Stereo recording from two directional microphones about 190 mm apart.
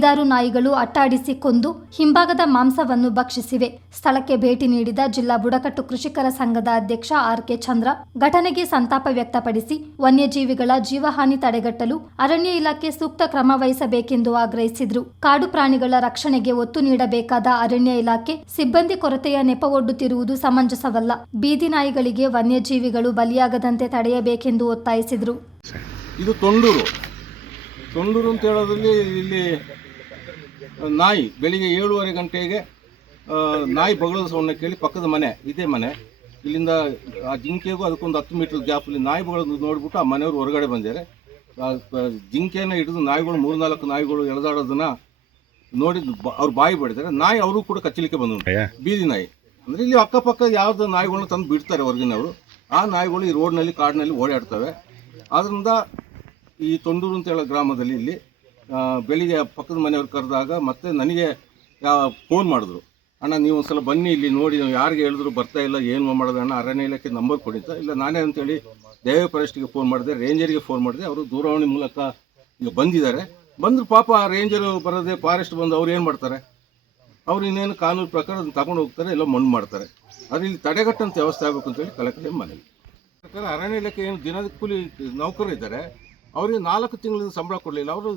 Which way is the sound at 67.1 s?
5° left (ahead or behind).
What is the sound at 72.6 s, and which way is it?
Speech, 25° left (ahead or behind).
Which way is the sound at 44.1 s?
25° left (ahead or behind).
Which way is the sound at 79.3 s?
10° left (ahead or behind).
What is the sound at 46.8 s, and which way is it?
Speech, 30° left (ahead or behind).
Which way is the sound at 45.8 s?
25° left (ahead or behind).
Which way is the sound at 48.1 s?
35° left (ahead or behind).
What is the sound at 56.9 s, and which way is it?
Speech, 30° left (ahead or behind).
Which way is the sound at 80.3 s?
20° left (ahead or behind).